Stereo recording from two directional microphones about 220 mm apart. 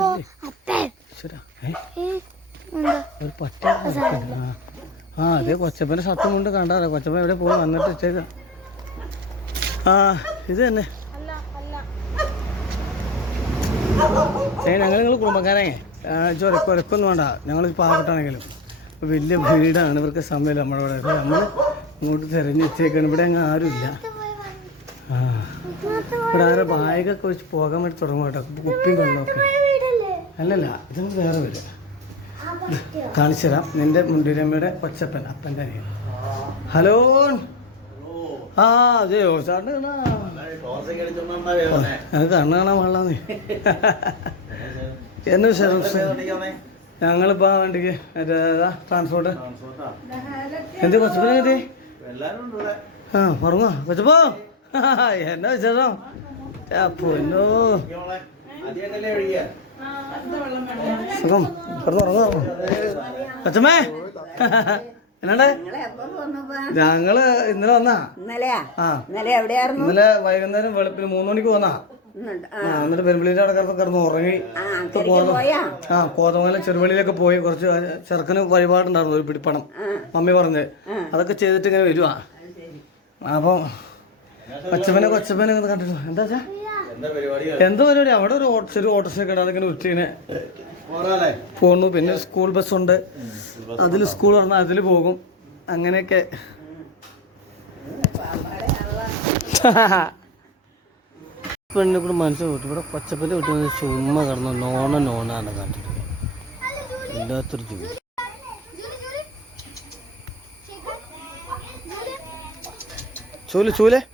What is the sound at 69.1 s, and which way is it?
Speech, 10° left (ahead or behind).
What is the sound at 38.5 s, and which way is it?
Speech, 55° left (ahead or behind).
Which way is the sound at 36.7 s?
45° left (ahead or behind).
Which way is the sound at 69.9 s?
45° left (ahead or behind).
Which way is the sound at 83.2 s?
50° left (ahead or behind).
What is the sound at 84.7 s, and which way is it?
Speech, 45° left (ahead or behind).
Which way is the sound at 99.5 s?
15° left (ahead or behind).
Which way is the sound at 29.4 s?
30° right (ahead or behind).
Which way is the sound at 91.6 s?
50° left (ahead or behind).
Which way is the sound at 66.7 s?
45° left (ahead or behind).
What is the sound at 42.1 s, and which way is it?
A man's voice, 50° left (ahead or behind).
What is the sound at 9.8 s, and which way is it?
Speech, 50° left (ahead or behind).